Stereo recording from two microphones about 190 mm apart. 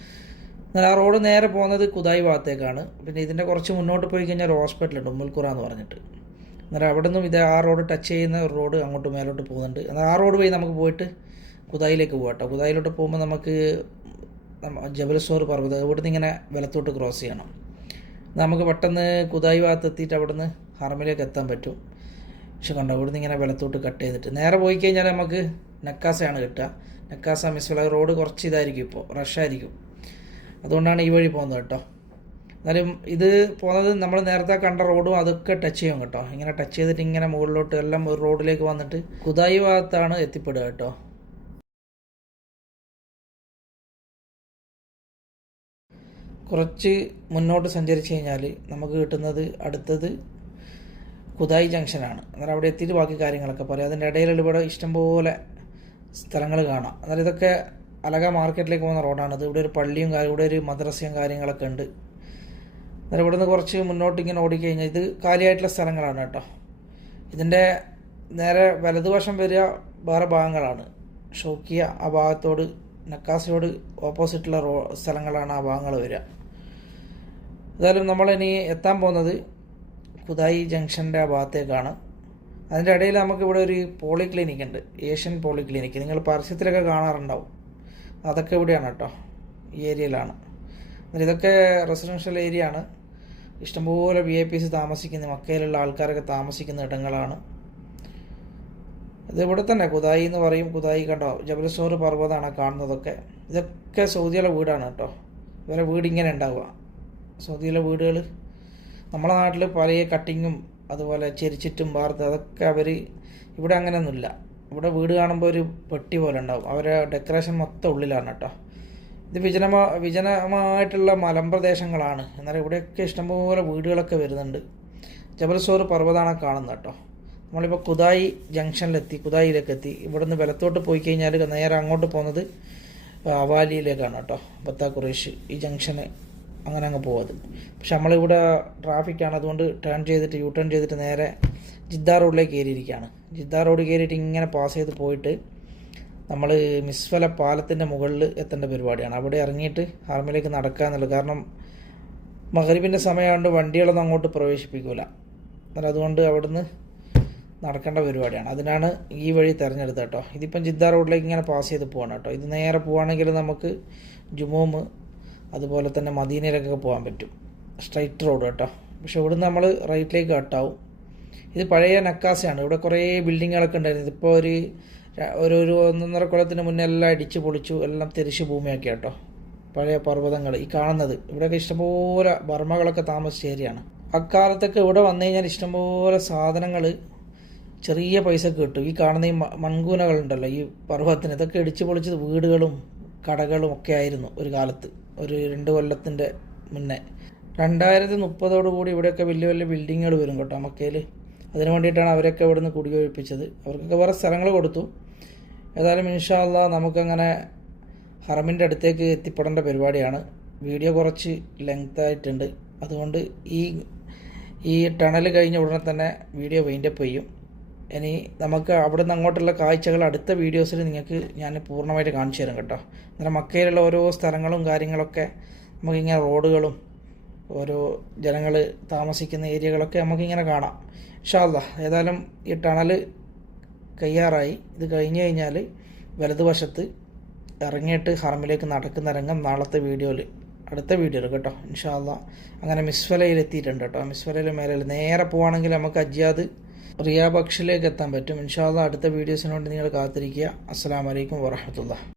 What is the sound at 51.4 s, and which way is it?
Speech, 50° right (ahead or behind).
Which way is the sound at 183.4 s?
50° right (ahead or behind).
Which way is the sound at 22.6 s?
45° right (ahead or behind).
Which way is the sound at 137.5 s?
50° right (ahead or behind).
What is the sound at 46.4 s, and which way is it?
Speech, 50° right (ahead or behind).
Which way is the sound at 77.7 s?
50° right (ahead or behind).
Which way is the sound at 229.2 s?
50° right (ahead or behind).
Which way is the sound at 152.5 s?
50° right (ahead or behind).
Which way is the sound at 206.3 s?
50° right (ahead or behind).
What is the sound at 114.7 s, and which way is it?
A man's voice, 50° right (ahead or behind).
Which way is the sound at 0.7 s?
60° right (ahead or behind).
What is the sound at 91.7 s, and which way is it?
Speech, 55° right (ahead or behind).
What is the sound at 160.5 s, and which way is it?
Speech, 50° right (ahead or behind).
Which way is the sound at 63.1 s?
50° right (ahead or behind).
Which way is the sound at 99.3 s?
55° right (ahead or behind).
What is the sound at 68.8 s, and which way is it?
Speech, 50° right (ahead or behind).